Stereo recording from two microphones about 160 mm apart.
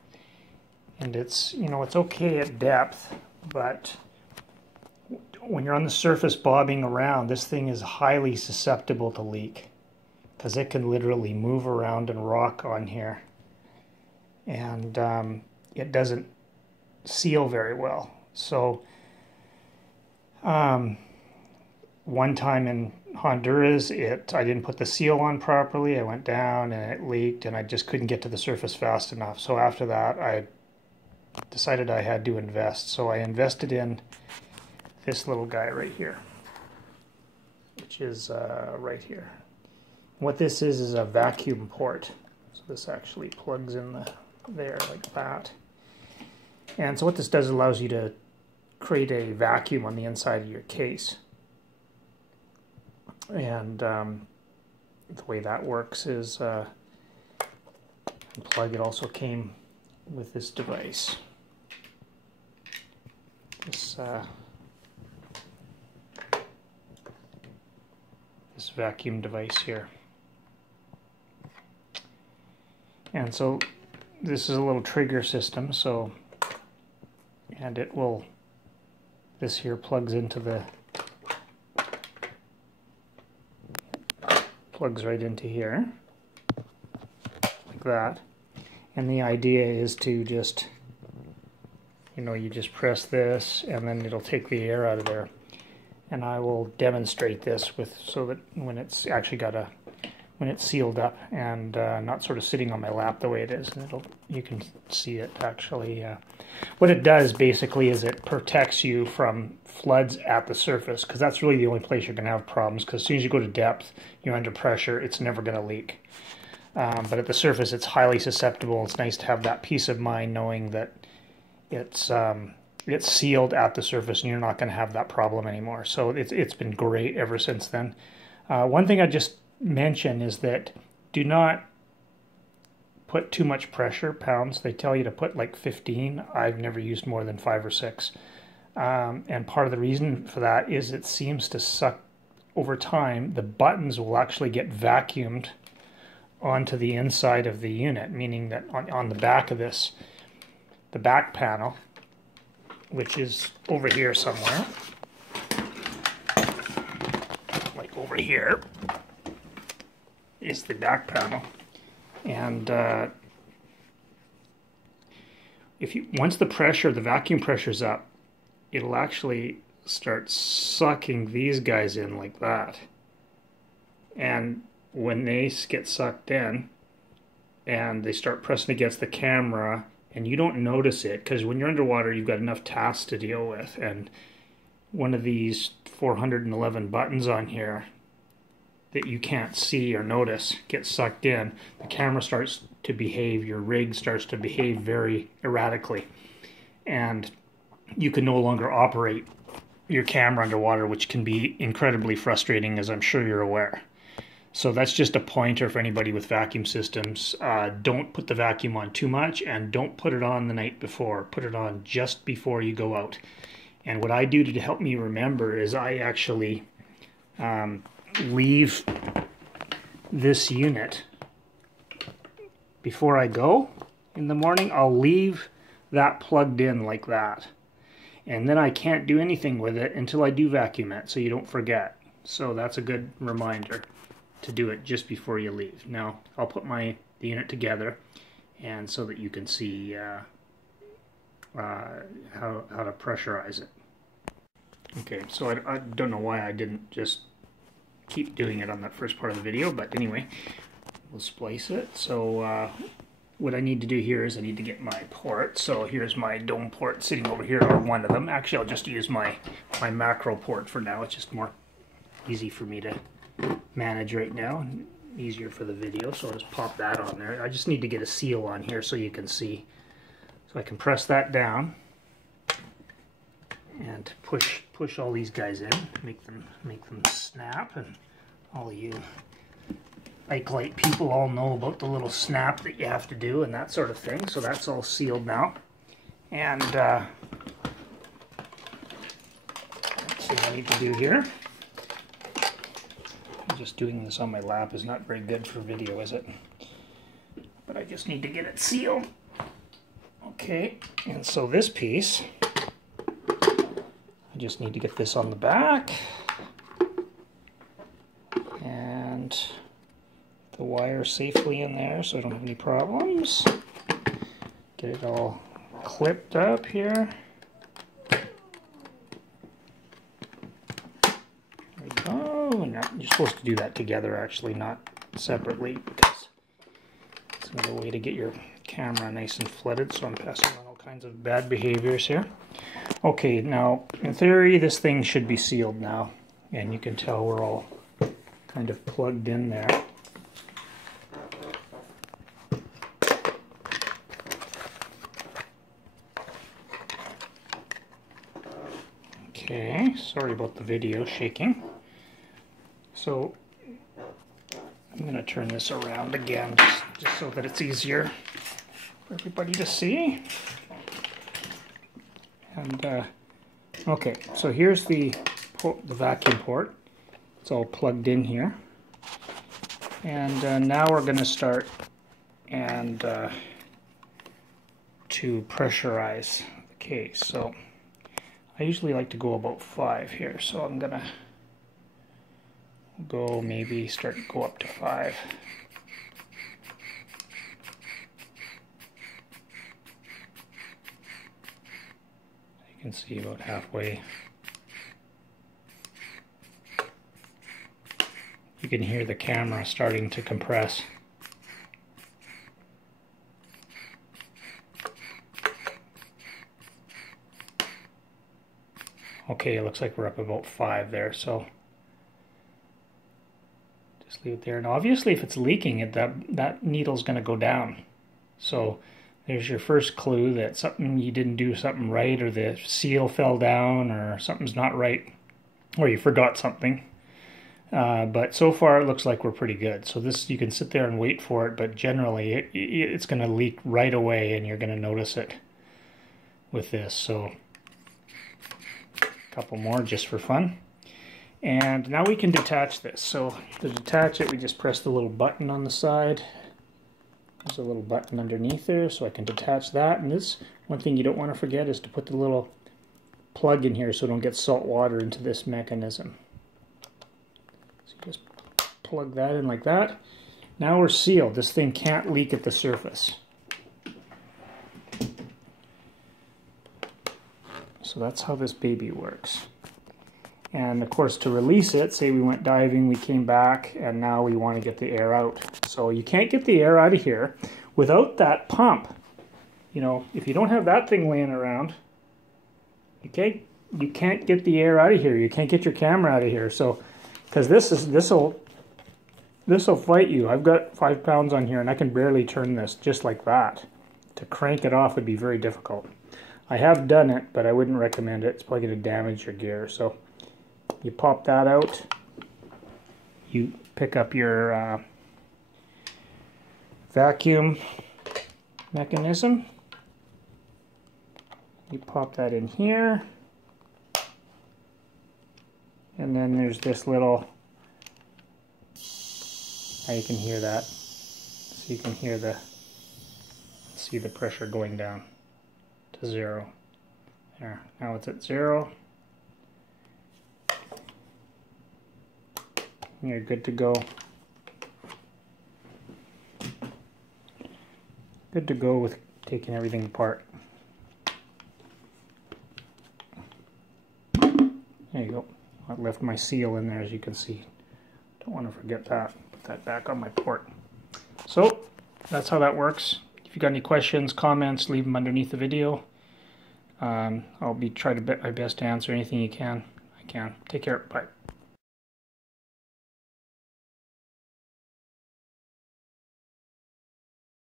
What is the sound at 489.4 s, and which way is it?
Speech, 15° right (ahead or behind).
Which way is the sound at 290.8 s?
35° right (ahead or behind).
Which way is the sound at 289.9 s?
35° right (ahead or behind).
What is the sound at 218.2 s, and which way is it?
Speech, 20° right (ahead or behind).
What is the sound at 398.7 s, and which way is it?
Speech, 5° left (ahead or behind).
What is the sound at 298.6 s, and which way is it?
Speech, 55° right (ahead or behind).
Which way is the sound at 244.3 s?
75° left (ahead or behind).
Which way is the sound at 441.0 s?
5° left (ahead or behind).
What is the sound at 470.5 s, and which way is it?
Speech, 20° right (ahead or behind).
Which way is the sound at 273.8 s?
10° right (ahead or behind).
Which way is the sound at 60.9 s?
25° right (ahead or behind).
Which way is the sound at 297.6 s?
65° right (ahead or behind).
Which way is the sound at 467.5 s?
30° right (ahead or behind).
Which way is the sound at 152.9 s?
20° right (ahead or behind).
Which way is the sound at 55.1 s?
25° right (ahead or behind).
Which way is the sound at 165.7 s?
5° right (ahead or behind).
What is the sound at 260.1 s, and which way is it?
Speech, 10° right (ahead or behind).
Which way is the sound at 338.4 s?
20° left (ahead or behind).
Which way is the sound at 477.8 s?
35° right (ahead or behind).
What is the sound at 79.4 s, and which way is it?
Speech, 5° right (ahead or behind).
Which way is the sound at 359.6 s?
5° right (ahead or behind).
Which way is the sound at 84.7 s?
5° right (ahead or behind).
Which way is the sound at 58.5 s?
30° right (ahead or behind).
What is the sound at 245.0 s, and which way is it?
Speech, 10° right (ahead or behind).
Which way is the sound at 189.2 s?
5° right (ahead or behind).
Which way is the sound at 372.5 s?
10° left (ahead or behind).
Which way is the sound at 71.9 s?
5° right (ahead or behind).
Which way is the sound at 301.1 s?
50° right (ahead or behind).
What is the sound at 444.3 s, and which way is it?
Speech, 25° right (ahead or behind).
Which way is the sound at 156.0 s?
10° right (ahead or behind).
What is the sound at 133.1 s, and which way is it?
Speech, 10° right (ahead or behind).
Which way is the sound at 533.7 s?
40° right (ahead or behind).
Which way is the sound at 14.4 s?
Centre (ahead or behind).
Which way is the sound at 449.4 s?
30° right (ahead or behind).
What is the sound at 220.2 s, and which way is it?
Speech, 5° right (ahead or behind).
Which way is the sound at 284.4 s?
15° right (ahead or behind).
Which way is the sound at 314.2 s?
25° right (ahead or behind).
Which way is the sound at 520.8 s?
30° right (ahead or behind).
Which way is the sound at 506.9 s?
25° right (ahead or behind).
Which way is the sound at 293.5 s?
35° right (ahead or behind).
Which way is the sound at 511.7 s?
20° right (ahead or behind).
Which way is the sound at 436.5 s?
5° left (ahead or behind).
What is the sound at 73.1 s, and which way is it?
Speech, 5° right (ahead or behind).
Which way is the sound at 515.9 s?
30° right (ahead or behind).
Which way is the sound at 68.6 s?
5° right (ahead or behind).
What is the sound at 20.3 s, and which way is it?
Speech, 5° left (ahead or behind).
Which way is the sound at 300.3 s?
70° right (ahead or behind).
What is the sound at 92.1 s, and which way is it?
Speech, 10° right (ahead or behind).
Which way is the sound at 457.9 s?
25° right (ahead or behind).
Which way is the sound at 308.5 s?
25° right (ahead or behind).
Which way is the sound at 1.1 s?
Centre (ahead or behind).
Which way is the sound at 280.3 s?
5° right (ahead or behind).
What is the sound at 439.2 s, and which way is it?
Speech, 10° left (ahead or behind).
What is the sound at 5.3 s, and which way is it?
Speech, centre (ahead or behind).